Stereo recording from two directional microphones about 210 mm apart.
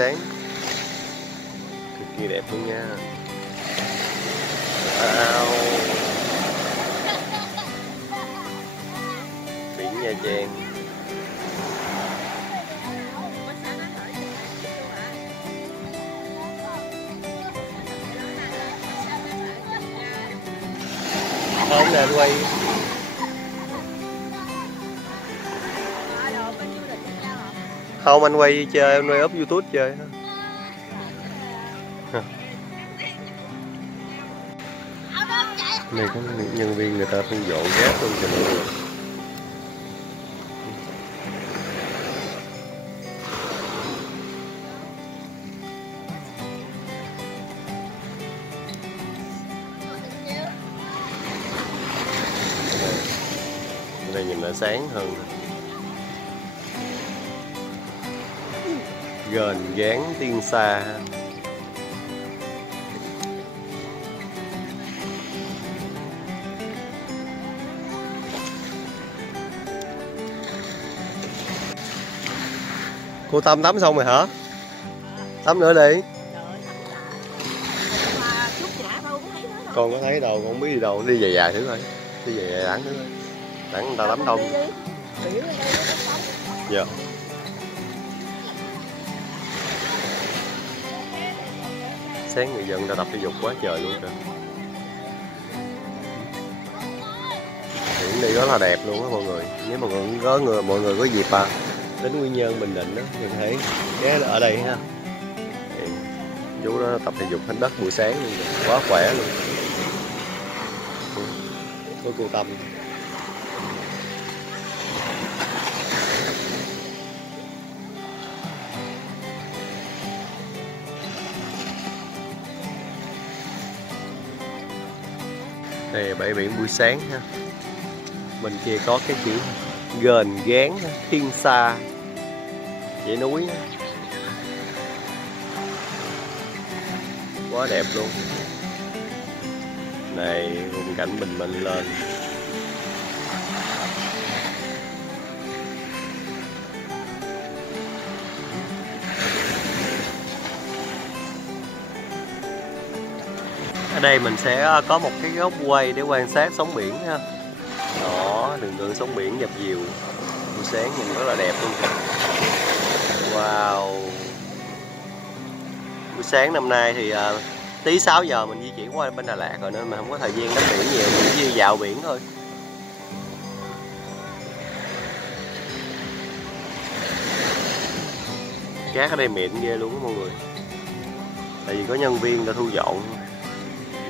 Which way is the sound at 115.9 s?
55° right (ahead or behind).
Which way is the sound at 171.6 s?
Centre (ahead or behind).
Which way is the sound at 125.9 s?
10° right (ahead or behind).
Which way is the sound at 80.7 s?
20° right (ahead or behind).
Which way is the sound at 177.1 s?
55° right (ahead or behind).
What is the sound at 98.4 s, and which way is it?
Speech, 15° right (ahead or behind).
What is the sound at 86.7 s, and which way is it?
Speech, 25° right (ahead or behind).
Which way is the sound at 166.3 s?
Centre (ahead or behind).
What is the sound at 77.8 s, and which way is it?
Vehicle, 55° right (ahead or behind).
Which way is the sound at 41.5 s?
50° left (ahead or behind).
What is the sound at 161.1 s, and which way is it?
Vehicle, 5° left (ahead or behind).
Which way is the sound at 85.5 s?
55° right (ahead or behind).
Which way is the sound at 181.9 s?
15° right (ahead or behind).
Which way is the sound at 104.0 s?
35° right (ahead or behind).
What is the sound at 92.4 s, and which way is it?
Speech, 10° right (ahead or behind).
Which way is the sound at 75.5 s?
20° right (ahead or behind).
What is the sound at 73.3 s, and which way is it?
Speech, 25° right (ahead or behind).